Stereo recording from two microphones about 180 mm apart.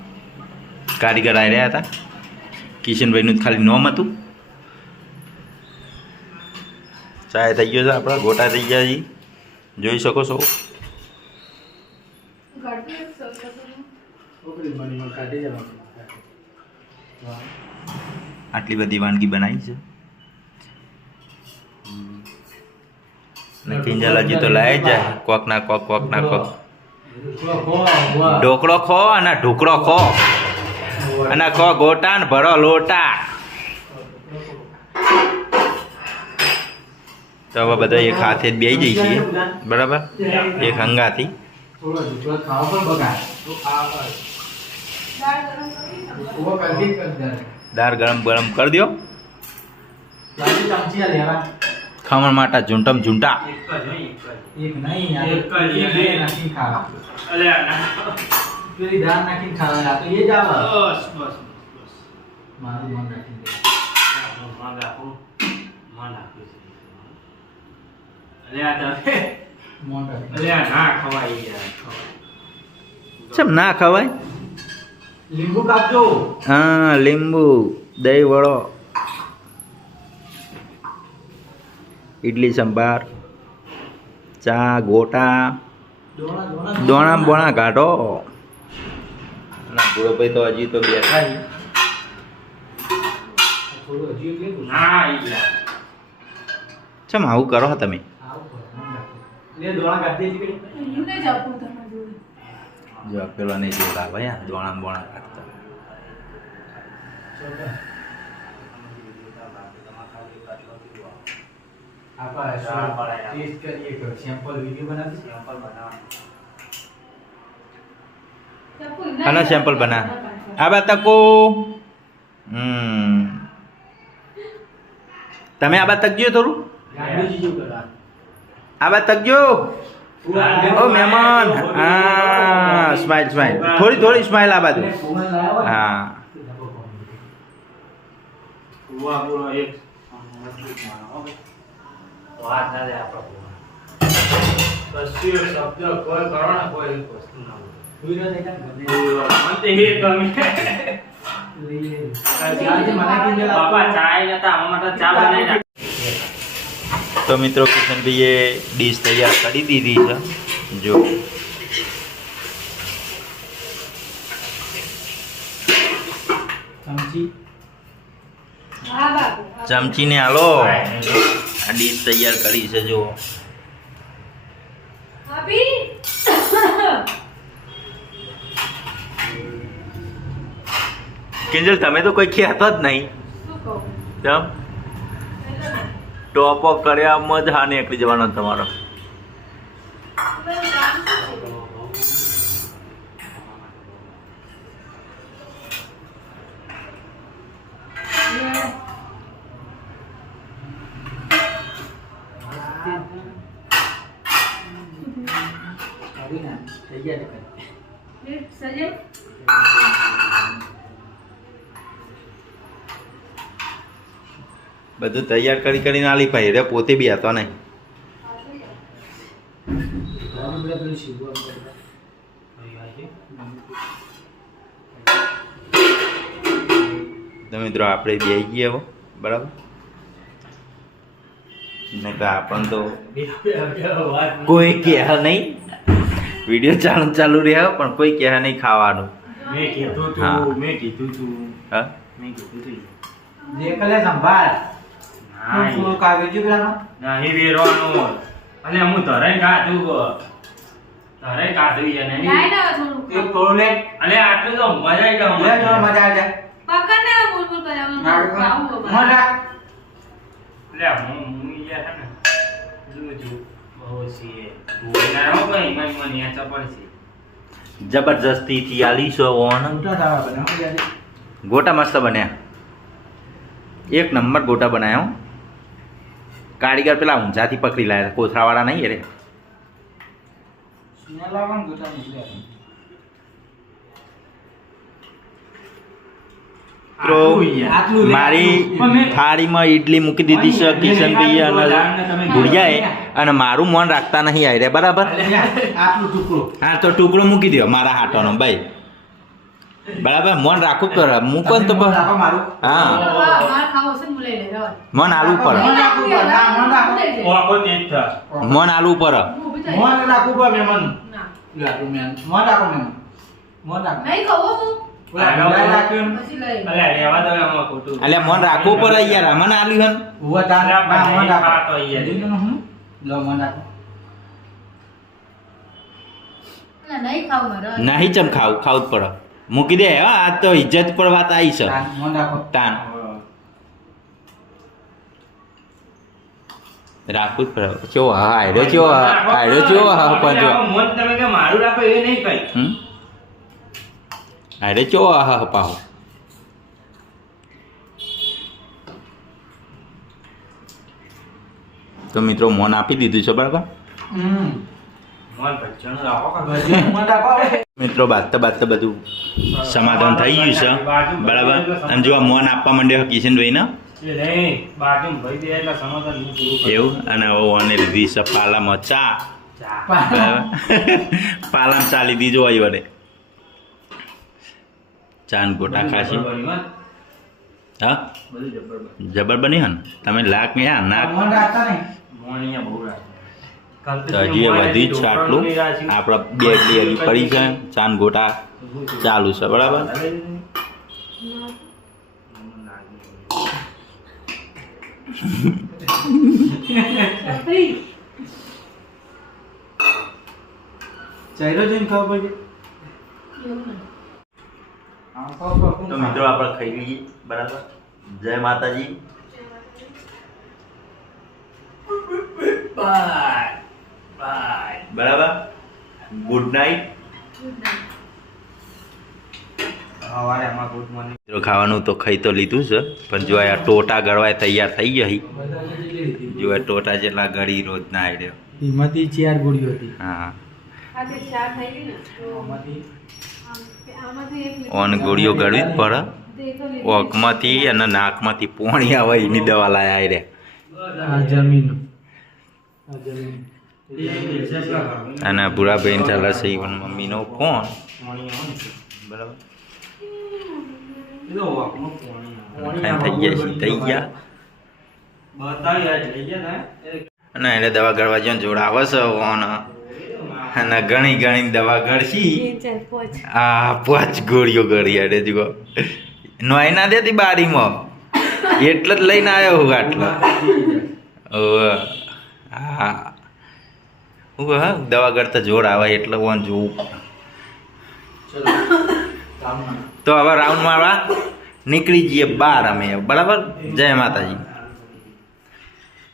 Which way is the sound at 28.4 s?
5° left (ahead or behind).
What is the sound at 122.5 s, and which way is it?
Speech, 5° left (ahead or behind).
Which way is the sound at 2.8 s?
5° left (ahead or behind).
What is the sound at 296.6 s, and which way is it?
A man's voice, 65° left (ahead or behind).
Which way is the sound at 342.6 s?
30° left (ahead or behind).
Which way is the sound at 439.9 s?
20° left (ahead or behind).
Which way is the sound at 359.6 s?
50° left (ahead or behind).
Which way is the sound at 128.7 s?
10° left (ahead or behind).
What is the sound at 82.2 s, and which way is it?
A man's voice, centre (ahead or behind).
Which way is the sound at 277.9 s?
5° left (ahead or behind).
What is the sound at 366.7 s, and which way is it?
A man's voice, 55° left (ahead or behind).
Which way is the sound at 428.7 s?
40° left (ahead or behind).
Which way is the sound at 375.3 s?
45° left (ahead or behind).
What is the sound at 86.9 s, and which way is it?
A man's voice, centre (ahead or behind).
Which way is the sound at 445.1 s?
5° right (ahead or behind).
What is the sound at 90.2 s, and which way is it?
A man's voice, centre (ahead or behind).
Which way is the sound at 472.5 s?
5° left (ahead or behind).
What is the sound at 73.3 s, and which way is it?
A man's voice, 5° left (ahead or behind).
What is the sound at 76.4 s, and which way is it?
A man's voice, centre (ahead or behind).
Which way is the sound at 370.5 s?
55° left (ahead or behind).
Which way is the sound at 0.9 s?
5° left (ahead or behind).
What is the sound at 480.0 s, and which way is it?
A man's voice, centre (ahead or behind).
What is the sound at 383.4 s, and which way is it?
Speech, 25° left (ahead or behind).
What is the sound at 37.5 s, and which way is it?
A man's voice, 5° left (ahead or behind).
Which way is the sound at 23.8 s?
15° left (ahead or behind).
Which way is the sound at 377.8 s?
35° left (ahead or behind).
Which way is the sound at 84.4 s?
Centre (ahead or behind).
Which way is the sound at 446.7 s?
15° left (ahead or behind).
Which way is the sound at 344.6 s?
35° left (ahead or behind).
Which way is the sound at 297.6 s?
45° left (ahead or behind).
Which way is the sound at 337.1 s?
35° left (ahead or behind).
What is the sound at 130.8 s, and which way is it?
A man's voice, 5° left (ahead or behind).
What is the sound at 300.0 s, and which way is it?
A man's voice, 45° left (ahead or behind).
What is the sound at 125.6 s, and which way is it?
Speech, 5° left (ahead or behind).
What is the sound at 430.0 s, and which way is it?
A man's voice, 10° left (ahead or behind).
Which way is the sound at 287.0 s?
Centre (ahead or behind).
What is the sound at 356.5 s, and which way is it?
A man's voice, 35° left (ahead or behind).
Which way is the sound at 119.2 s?
5° left (ahead or behind).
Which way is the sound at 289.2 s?
10° left (ahead or behind).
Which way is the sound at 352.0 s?
20° left (ahead or behind).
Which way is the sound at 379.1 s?
50° left (ahead or behind).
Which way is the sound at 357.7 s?
15° left (ahead or behind).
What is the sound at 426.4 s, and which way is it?
A man's voice, 10° left (ahead or behind).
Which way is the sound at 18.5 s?
15° left (ahead or behind).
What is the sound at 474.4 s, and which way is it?
Speech, centre (ahead or behind).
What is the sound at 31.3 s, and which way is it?
A man's voice, 5° left (ahead or behind).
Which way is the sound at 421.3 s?
10° left (ahead or behind).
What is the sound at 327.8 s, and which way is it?
Speech, 35° left (ahead or behind).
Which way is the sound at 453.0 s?
5° left (ahead or behind).